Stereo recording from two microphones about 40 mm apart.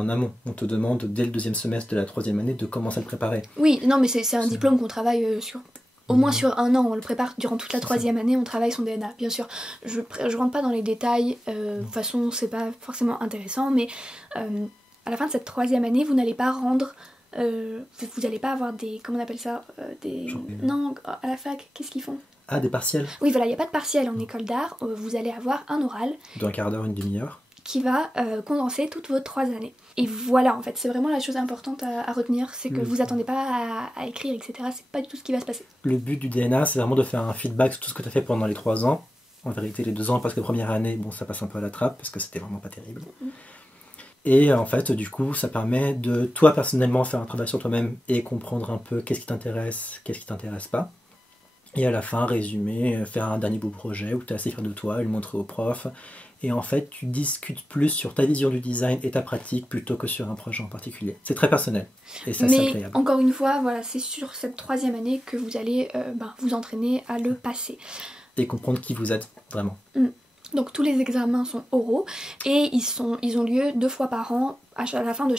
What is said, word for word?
En amont, on te demande dès le deuxième semestre de la troisième année de commencer à le préparer. Oui, non mais c'est un diplôme qu'on travaille sur... Au moins sur un an, on le prépare durant toute la troisième année, on travaille son D N A, bien sûr. Je je rentre pas dans les détails, euh, de toute façon c'est pas forcément intéressant, mais euh, à la fin de cette troisième année, vous n'allez pas rendre, euh, vous n'allez pas avoir des, comment on appelle ça, euh, des... Non, à la fac, qu'est-ce qu'ils font? Ah, des partiels? Oui, voilà, il n'y a pas de partiel en école d'art, euh, vous allez avoir un oral. D'un quart d'heure, une demi-heure. Qui va euh, condenser toutes vos trois années. Et voilà, en fait, c'est vraiment la chose importante à, à retenir, c'est que mmh. vous attendez pas à, à écrire, et cetera. C'est pas du tout ce qui va se passer. Le but du D N A, c'est vraiment de faire un feedback sur tout ce que tu as fait pendant les trois ans. En vérité, les deux ans, parce que la première année, bon, ça passe un peu à la trappe, parce que c'était vraiment pas terrible. Mmh. Et en fait, du coup, ça permet de, toi, personnellement, faire un travail sur toi-même et comprendre un peu qu'est-ce qui t'intéresse, qu'est-ce qui t'intéresse pas. Et à la fin, résumer, faire un dernier beau projet où tu es assez fier de toi, le montrer au prof. Et en fait, tu discutes plus sur ta vision du design et ta pratique plutôt que sur un projet en particulier. C'est très personnel et ça, c'est agréable. Mais encore une fois, voilà, c'est sur cette troisième année que vous allez euh, ben, vous entraîner à le passer. Et comprendre qui vous êtes vraiment. Mmh. Donc tous les examens sont oraux et ils, sont, ils ont lieu deux fois par an à la fin de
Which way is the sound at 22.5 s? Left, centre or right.
Left.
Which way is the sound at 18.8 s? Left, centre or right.
Centre.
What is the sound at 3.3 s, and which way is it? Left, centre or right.
Speech, centre.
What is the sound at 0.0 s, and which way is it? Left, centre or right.
Speech, left.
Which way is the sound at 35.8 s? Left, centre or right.
Left.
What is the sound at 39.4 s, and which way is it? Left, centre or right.
Speech, left.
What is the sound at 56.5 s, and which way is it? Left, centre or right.
Speech, left.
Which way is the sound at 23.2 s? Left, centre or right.
Right.